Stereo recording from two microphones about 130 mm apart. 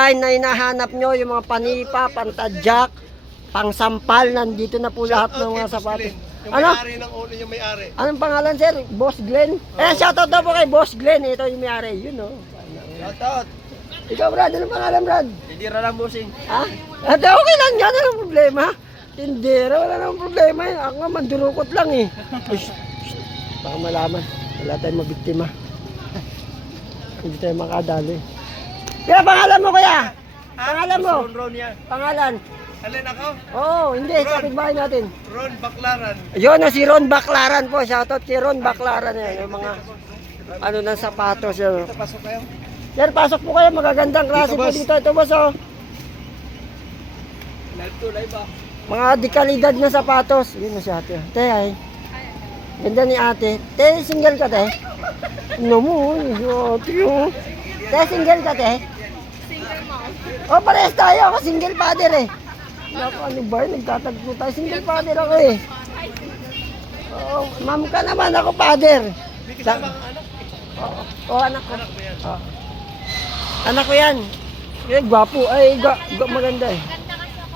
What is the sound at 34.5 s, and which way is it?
Speech, 15° right (ahead or behind).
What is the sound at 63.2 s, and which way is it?
Speech, 15° left (ahead or behind).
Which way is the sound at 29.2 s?
5° left (ahead or behind).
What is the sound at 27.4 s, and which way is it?
Speech, 15° left (ahead or behind).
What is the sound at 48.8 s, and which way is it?
Speech, 10° left (ahead or behind).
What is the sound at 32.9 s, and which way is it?
A man's voice, 5° left (ahead or behind).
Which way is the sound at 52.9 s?
40° left (ahead or behind).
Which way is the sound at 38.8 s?
5° right (ahead or behind).